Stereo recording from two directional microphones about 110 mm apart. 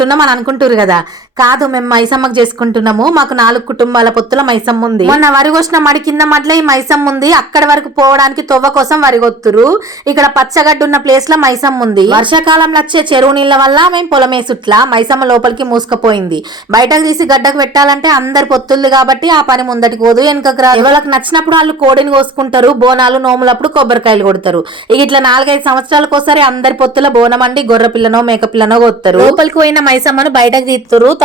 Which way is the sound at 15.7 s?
45° right (ahead or behind).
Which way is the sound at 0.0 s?
40° right (ahead or behind).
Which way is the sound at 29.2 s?
35° right (ahead or behind).